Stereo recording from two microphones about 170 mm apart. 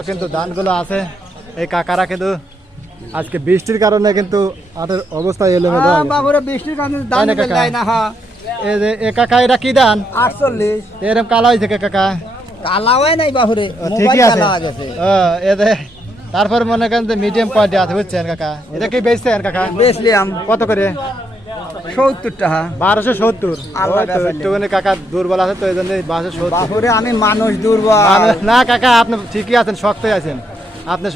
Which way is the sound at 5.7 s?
10° left (ahead or behind).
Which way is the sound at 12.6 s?
35° left (ahead or behind).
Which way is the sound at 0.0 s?
5° left (ahead or behind).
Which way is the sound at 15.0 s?
5° left (ahead or behind).